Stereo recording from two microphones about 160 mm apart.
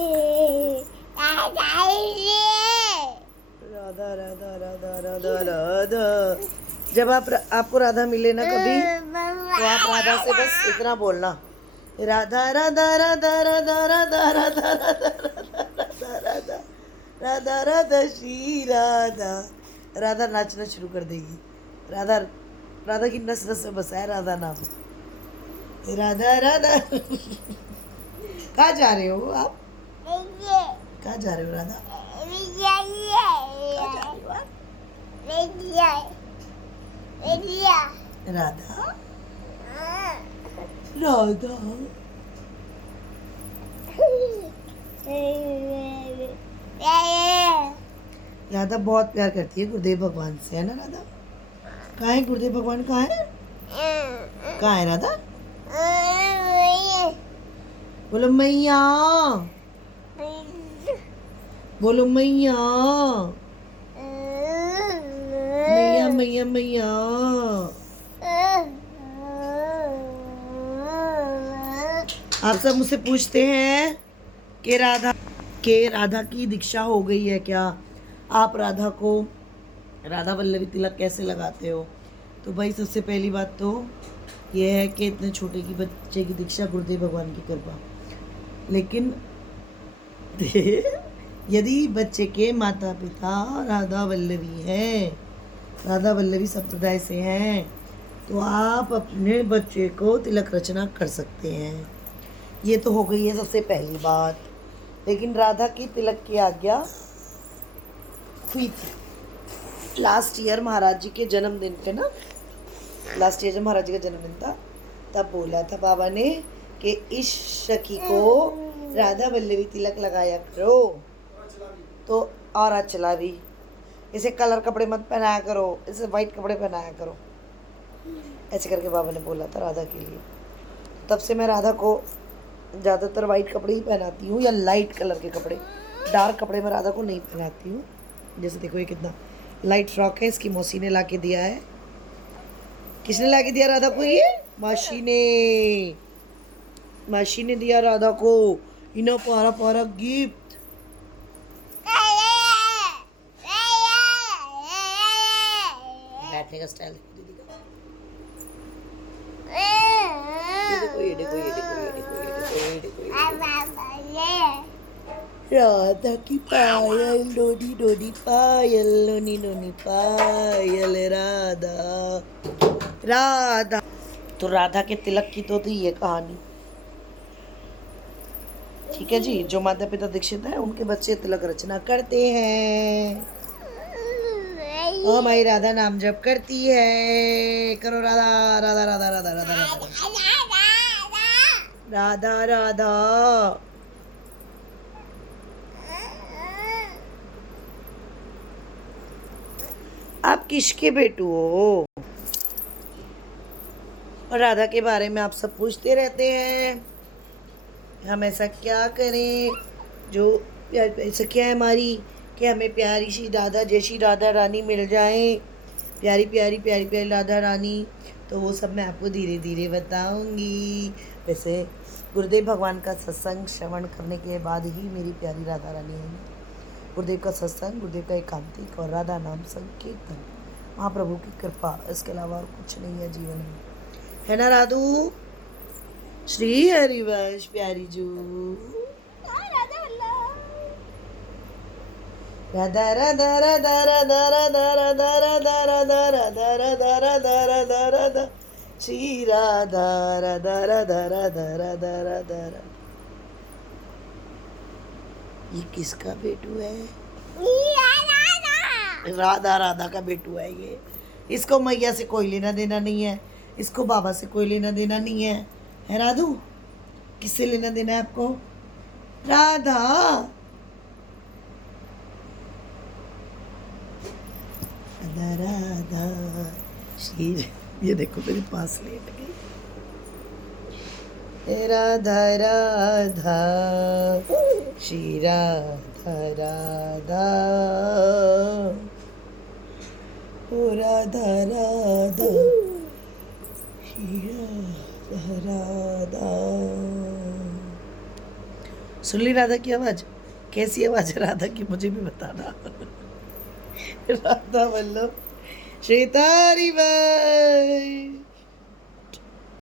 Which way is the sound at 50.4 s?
45° left (ahead or behind).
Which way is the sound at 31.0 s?
65° left (ahead or behind).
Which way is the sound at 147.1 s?
45° right (ahead or behind).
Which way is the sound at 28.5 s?
60° left (ahead or behind).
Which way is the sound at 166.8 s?
60° left (ahead or behind).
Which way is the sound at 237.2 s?
45° left (ahead or behind).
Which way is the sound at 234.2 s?
90° right.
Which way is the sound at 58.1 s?
25° left (ahead or behind).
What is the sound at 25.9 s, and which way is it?
Speech, 50° left (ahead or behind).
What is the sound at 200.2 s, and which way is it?
Speech, 10° right (ahead or behind).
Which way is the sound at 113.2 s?
45° right (ahead or behind).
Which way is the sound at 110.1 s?
15° right (ahead or behind).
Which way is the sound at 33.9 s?
55° left (ahead or behind).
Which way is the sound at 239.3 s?
35° left (ahead or behind).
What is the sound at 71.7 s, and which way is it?
Child singing, 10° right (ahead or behind).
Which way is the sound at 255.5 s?
Centre (ahead or behind).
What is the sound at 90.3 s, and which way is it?
Speech, 10° left (ahead or behind).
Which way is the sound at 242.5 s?
30° left (ahead or behind).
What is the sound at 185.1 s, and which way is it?
Speech, 45° right (ahead or behind).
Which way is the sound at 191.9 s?
90° right.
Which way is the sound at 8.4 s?
Centre (ahead or behind).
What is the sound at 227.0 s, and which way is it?
A woman's voice, 25° right (ahead or behind).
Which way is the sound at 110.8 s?
30° right (ahead or behind).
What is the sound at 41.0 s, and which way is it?
A woman's voice, 35° left (ahead or behind).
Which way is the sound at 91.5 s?
25° left (ahead or behind).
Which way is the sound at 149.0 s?
60° left (ahead or behind).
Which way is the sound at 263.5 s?
15° left (ahead or behind).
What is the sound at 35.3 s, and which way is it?
A child's voice, 10° left (ahead or behind).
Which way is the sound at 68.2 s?
5° left (ahead or behind).